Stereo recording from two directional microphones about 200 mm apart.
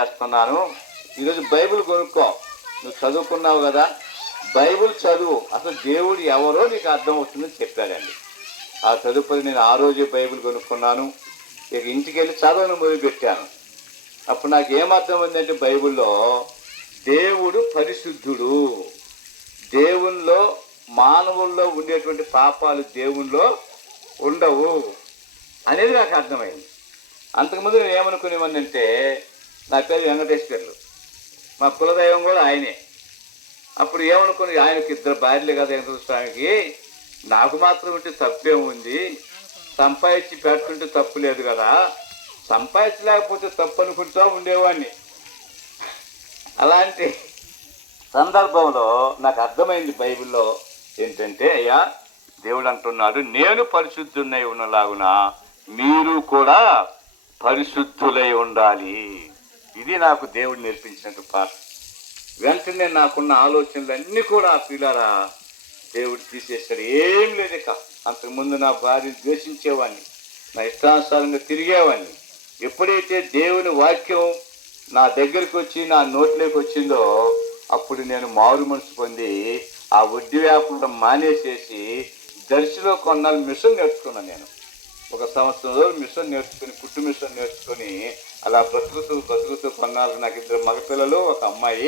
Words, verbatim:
చేస్తున్నాను. ఈరోజు బైబిల్ కొనుక్కో. నువ్వు చదువుకున్నావు కదా, బైబిల్ చదువు. అసలు దేవుడు ఎవరో నీకు అర్థం అవుతుందని చెప్పాడండి. ఆ తదుపరి నేను ఆ రోజే బైబిల్ కొనుక్కున్నాను. ఇక ఇంటికి వెళ్ళి చదవను మొదలుపెట్టాను. అప్పుడు నాకు ఏమర్థమైందంటే బైబిల్లో దేవుడు పరిశుద్ధుడు. దేవునిలో మానవుల్లో ఉండేటువంటి పాపాలు దేవునిలో ఉండవు అనేది నాకు అర్థమైంది. అంతకుముందు నేను ఏమనుకునేవాడినంటే నా పేరు వెంకటేశ్వర్లు, మా కులదైవం కూడా ఆయనే. అప్పుడు ఏమనుకుని ఆయనకి ఇద్దరు భార్యలే కదా వెంకటేశ్వర స్వామికి, నాకు మాత్రం ఉంటే తప్పేముంది, సంపాదించి పెట్టుకుంటే తప్పు లేదు కదా, సంపాదించలేకపోతే తప్పు అనుకుంటూ ఉండేవాడిని. అలాంటి సందర్భంలో నాకు అర్థమైంది బైబిల్లో ఏంటంటే, అయ్యా దేవుడు అంటున్నాడు, నేను పరిశుద్ధున్నై ఉన్నలాగున మీరు కూడా పరిశుద్ధులై ఉండాలి. ఇది నాకు దేవుడు నేర్పించినట్టు పాఠ. వెంటనే నాకున్న ఆలోచనలన్నీ కూడా ఆ పిల్లరా దేవుడు తీసేస్తాడు. ఏం లేదు. ఇక అంతకుముందు నా భార్యను ద్వేషించేవాడిని, నా ఇష్టానుసారంగా తిరిగేవాడిని. ఎప్పుడైతే దేవుని వాక్యం నా దగ్గరికి వచ్చి నా నోట్లోకి వచ్చిందో అప్పుడు నేను మారు మనసు పొంది ఆ వడ్డీ వ్యాపారం మానేసేసి దర్శిలో కొన్నాళ్ళు మిషన్ నేర్చుకున్నాను. నేను ఒక సంవత్సరంలో మిషన్ నేర్చుకుని కుట్టు మిషన్ నేర్చుకొని అలా బతుకుతూ బతుకుతూ కొన్నాళ్ళు నాకు ఇద్దరు మగపిల్లలు, ఒక అమ్మాయి.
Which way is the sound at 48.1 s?
15° left (ahead or behind).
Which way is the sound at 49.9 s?
40° left (ahead or behind).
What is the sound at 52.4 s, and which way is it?
A man's voice, 20° right (ahead or behind).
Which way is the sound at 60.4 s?
40° left (ahead or behind).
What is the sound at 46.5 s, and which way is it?
Speech, 50° left (ahead or behind).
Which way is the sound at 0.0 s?
45° left (ahead or behind).